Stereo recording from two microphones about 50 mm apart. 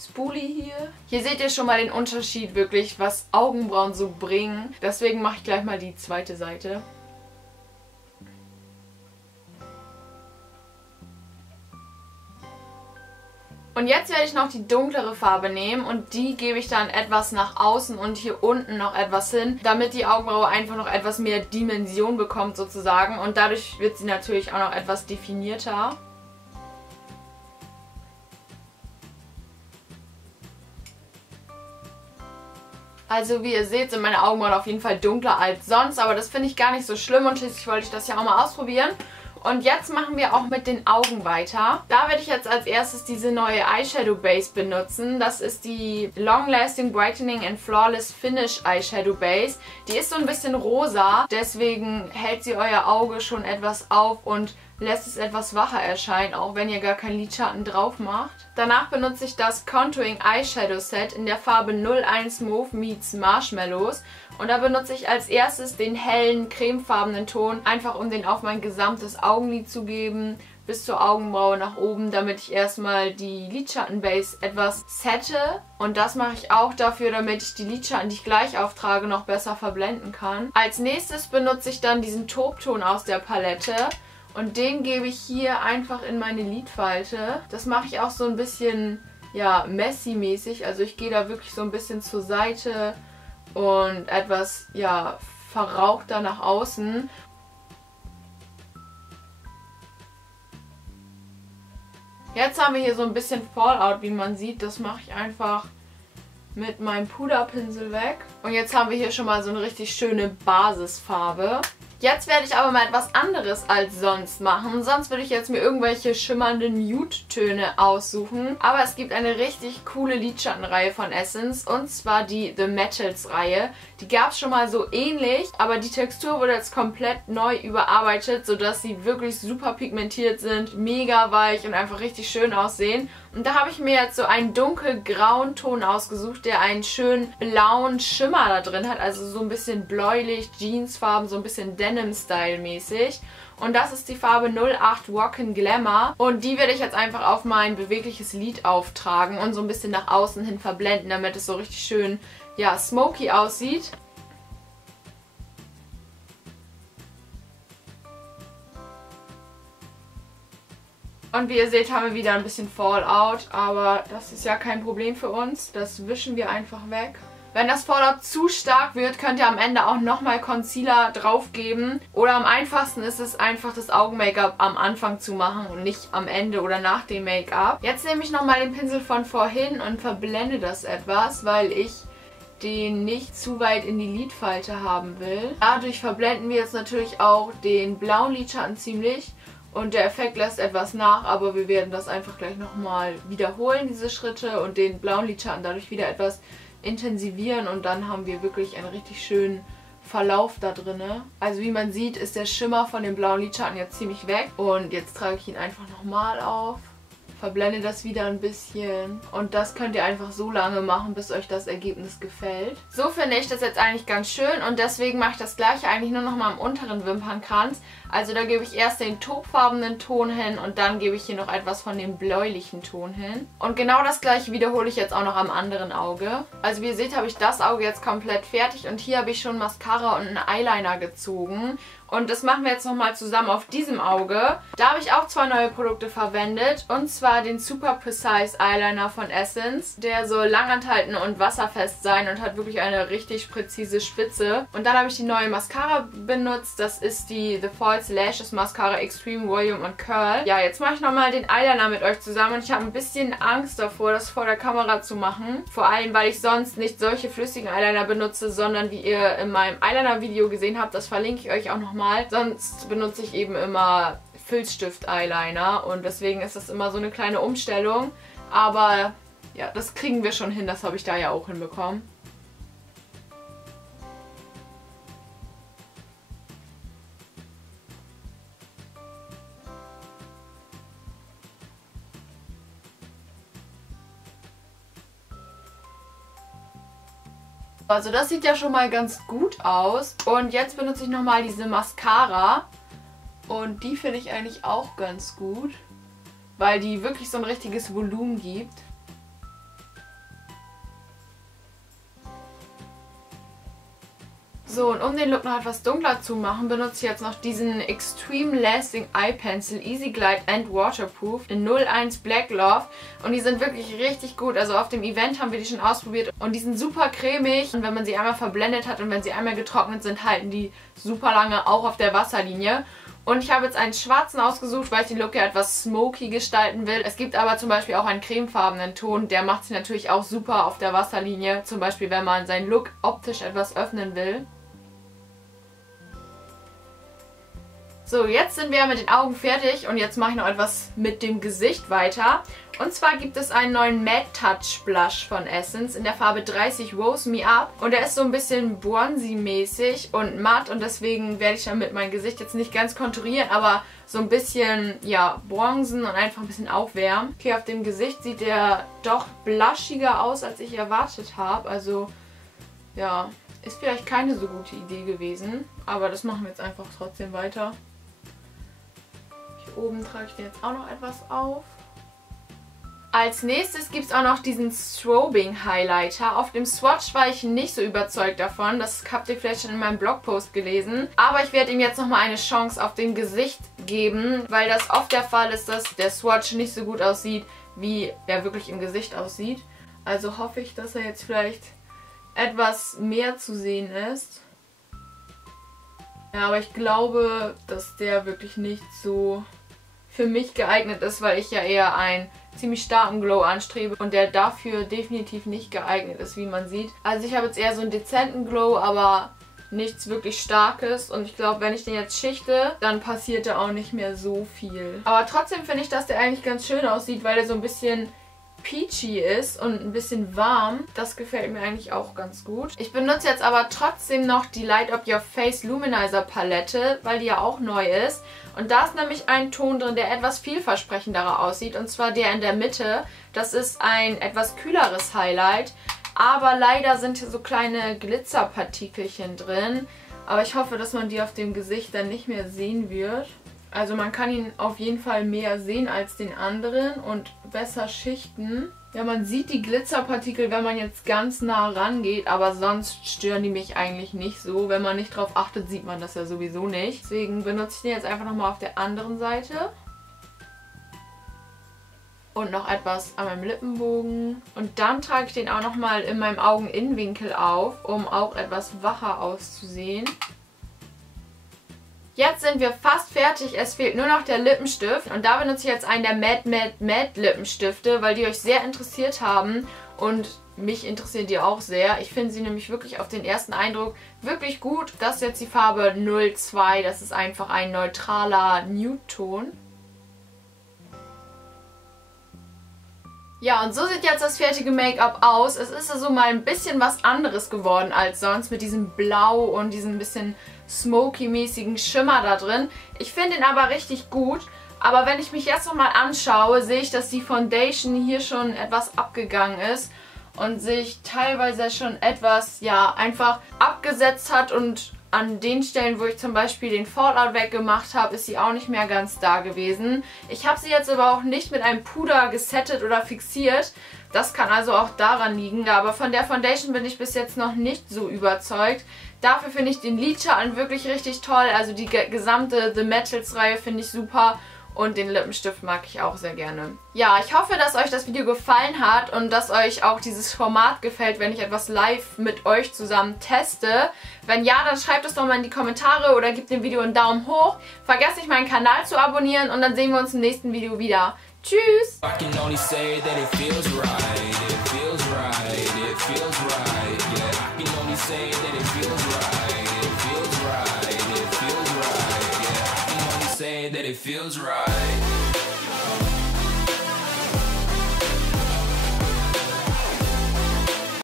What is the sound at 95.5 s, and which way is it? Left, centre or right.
A woman's voice, centre.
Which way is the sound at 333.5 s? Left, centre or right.
Centre.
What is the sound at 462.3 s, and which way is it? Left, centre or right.
A woman's voice, centre.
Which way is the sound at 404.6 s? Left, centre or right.
Centre.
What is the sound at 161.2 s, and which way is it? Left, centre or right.
A woman's voice, centre.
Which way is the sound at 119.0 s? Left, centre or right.
Centre.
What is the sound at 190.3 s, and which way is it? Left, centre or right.
A woman's voice, centre.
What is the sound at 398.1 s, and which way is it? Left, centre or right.
A woman's voice, centre.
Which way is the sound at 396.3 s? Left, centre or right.
Centre.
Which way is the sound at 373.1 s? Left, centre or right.
Centre.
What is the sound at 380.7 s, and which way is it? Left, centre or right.
A woman's voice, centre.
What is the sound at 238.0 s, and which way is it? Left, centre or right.
A woman's voice, centre.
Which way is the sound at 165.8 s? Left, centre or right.
Centre.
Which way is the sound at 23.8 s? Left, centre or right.
Centre.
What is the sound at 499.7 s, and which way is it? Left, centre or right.
A woman's voice, centre.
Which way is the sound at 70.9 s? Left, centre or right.
Centre.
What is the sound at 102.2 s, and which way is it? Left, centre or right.
A woman's voice, centre.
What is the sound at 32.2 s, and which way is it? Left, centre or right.
A woman's voice, centre.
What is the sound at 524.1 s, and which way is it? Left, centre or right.
Speech, centre.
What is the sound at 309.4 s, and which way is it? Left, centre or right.
Speech, centre.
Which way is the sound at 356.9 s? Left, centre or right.
Centre.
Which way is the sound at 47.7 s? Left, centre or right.
Centre.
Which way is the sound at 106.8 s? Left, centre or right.
Centre.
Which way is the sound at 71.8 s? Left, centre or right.
Centre.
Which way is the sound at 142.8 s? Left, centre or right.
Centre.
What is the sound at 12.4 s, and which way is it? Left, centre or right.
Music, centre.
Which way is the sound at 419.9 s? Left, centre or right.
Centre.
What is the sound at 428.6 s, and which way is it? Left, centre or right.
Speech, centre.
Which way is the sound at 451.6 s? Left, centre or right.
Centre.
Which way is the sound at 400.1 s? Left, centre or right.
Centre.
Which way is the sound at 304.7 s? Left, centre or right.
Centre.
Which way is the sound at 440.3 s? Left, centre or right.
Centre.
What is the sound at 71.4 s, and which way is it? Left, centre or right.
Music, centre.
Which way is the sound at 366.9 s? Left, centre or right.
Centre.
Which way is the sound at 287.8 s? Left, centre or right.
Centre.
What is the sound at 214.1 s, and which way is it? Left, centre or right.
A woman's voice, centre.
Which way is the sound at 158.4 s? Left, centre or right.
Centre.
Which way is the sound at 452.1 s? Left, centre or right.
Centre.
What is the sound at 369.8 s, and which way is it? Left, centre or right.
A woman's voice, centre.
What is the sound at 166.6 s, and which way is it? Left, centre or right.
A woman's voice, centre.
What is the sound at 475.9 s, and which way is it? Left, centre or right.
Speech, centre.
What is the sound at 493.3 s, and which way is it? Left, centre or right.
A woman's voice, centre.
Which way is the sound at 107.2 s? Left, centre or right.
Centre.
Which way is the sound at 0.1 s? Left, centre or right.
Centre.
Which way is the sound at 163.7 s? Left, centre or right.
Centre.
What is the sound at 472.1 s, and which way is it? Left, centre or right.
A woman's voice, centre.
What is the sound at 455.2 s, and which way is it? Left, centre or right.
Speech, centre.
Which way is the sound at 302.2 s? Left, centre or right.
Centre.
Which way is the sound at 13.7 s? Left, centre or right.
Centre.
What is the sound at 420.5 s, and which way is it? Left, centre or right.
Speech, centre.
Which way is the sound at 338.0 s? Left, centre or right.
Centre.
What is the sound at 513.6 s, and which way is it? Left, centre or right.
A woman's voice, centre.